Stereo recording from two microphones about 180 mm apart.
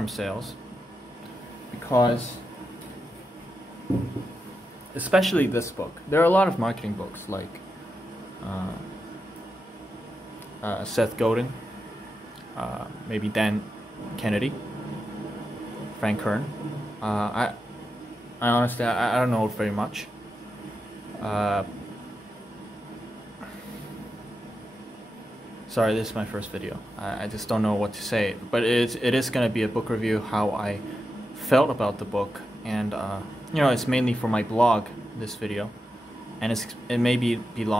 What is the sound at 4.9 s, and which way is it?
Speech, 5° right (ahead or behind).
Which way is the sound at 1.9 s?
20° left (ahead or behind).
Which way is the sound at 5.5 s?
15° left (ahead or behind).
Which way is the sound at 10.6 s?
5° left (ahead or behind).